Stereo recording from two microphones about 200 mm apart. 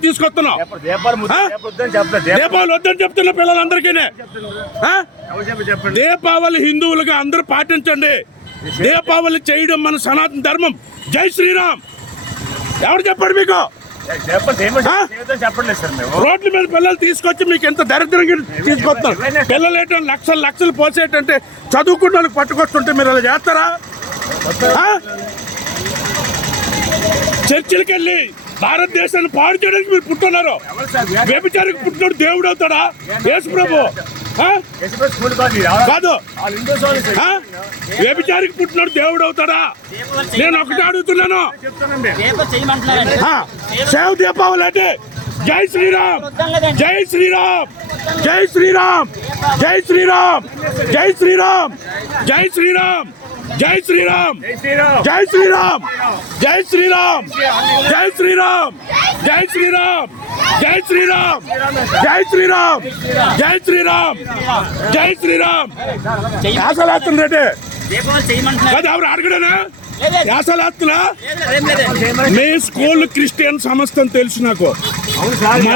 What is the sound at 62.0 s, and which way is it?
Speech, 15° left (ahead or behind).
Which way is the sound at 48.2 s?
20° left (ahead or behind).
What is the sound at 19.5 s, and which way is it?
Speech, 35° left (ahead or behind).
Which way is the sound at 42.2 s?
35° right (ahead or behind).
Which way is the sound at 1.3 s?
25° left (ahead or behind).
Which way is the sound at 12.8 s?
35° left (ahead or behind).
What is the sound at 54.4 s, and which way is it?
Speech, 55° right (ahead or behind).